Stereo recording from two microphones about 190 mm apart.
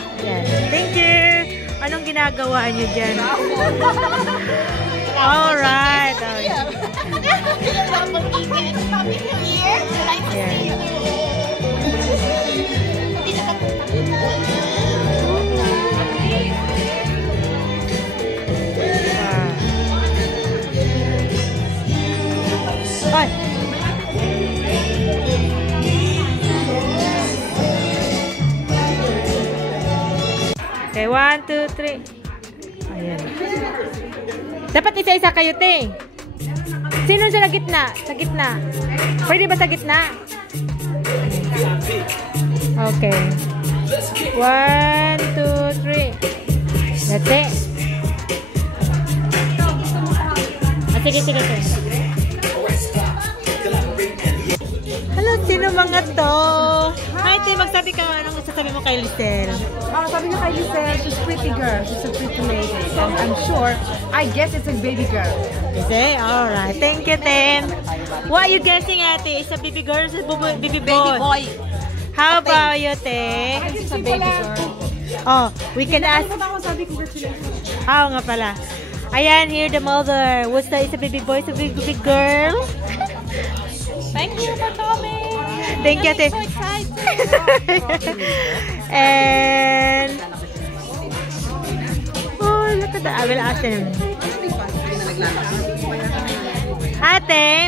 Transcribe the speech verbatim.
Yan. Thank you! Anong ginagawa niyo dyan? Alright. Okay, one, two, three. Ayan. Dapat isa-isa kayo, te. Sino sa gitna? Sa gitna. Pwede ba sa gitna? Okay. One, two, three. That's it. Ah, sige, sige, sige. Hello, sino mga to? Hi, te, magsabi ka. Anong sasabi mo kay Lisel? Uh, sabi niya kay Lisel, she's a pretty girl. She's a pretty lady. And I'm sure, I guess it's a baby girl. Is it? Alright. Thank you, Tim. What are you guessing, ate? It's a baby girl or a baby boy? Baby boy. How about you, te? It's a baby girl. Oh, we can ask. Ah, nga pala. Ayan, here the mother. What's that? It's a baby boy? It's a baby, baby girl? Thank you for coming. Thank you, ate. So excited. And oh, look at that. I will ask him. Ate.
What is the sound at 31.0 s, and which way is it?
Music, 5° right (ahead or behind).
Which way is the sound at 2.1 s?
5° left (ahead or behind).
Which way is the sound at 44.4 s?
15° right (ahead or behind).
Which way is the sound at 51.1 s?
25° right (ahead or behind).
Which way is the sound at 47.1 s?
15° right (ahead or behind).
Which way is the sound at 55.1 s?
20° left (ahead or behind).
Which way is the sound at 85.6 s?
5° right (ahead or behind).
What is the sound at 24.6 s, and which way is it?
Music, 45° right (ahead or behind).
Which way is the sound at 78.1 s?
5° right (ahead or behind).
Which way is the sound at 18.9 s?
60° left (ahead or behind).